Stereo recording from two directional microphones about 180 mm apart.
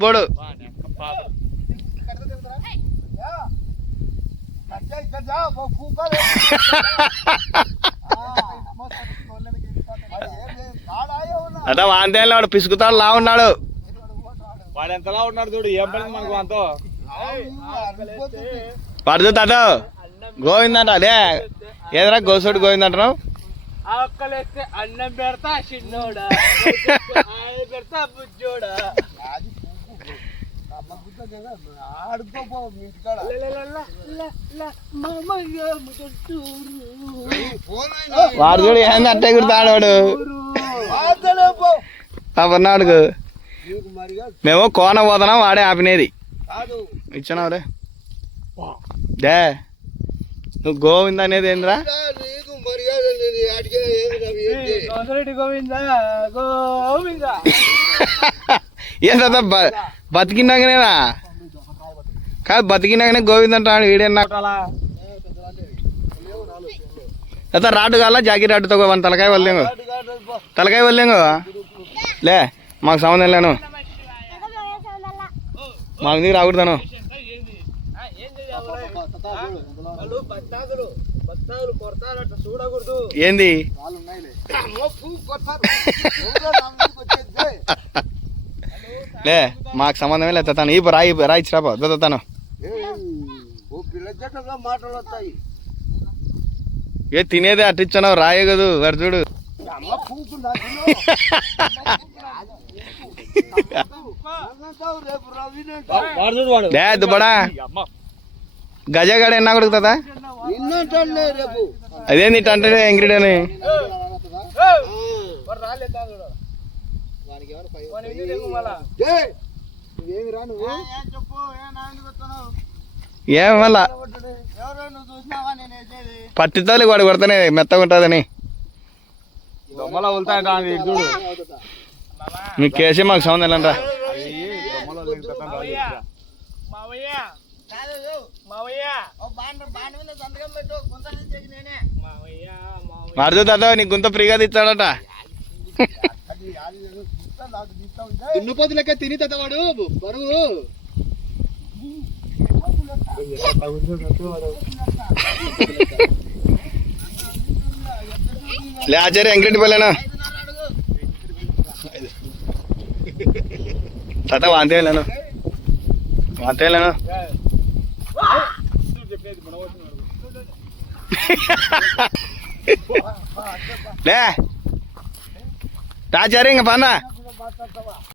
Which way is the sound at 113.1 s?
5° right (ahead or behind).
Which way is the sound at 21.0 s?
5° left (ahead or behind).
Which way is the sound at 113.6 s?
30° left (ahead or behind).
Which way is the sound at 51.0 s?
5° right (ahead or behind).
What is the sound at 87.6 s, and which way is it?
Owl, centre (ahead or behind).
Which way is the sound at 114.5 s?
25° left (ahead or behind).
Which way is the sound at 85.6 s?
15° left (ahead or behind).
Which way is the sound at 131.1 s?
10° left (ahead or behind).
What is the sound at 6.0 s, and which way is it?
Speech, 15° left (ahead or behind).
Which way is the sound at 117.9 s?
15° left (ahead or behind).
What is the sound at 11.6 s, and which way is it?
Speech, 5° left (ahead or behind).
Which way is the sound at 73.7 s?
30° left (ahead or behind).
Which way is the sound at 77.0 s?
40° left (ahead or behind).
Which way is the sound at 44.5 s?
15° left (ahead or behind).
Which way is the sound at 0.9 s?
45° right (ahead or behind).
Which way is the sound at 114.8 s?
70° left (ahead or behind).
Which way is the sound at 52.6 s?
60° left (ahead or behind).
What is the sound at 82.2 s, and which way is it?
Speech, 30° right (ahead or behind).